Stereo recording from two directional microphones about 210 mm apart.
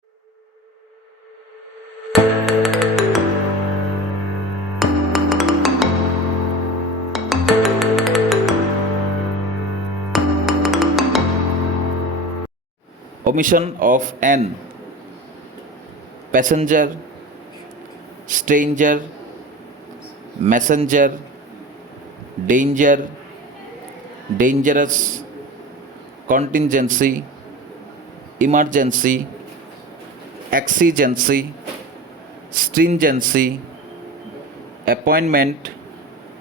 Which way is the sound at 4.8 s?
Centre (ahead or behind).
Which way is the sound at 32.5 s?
40° right (ahead or behind).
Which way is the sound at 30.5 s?
40° right (ahead or behind).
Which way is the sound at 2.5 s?
Centre (ahead or behind).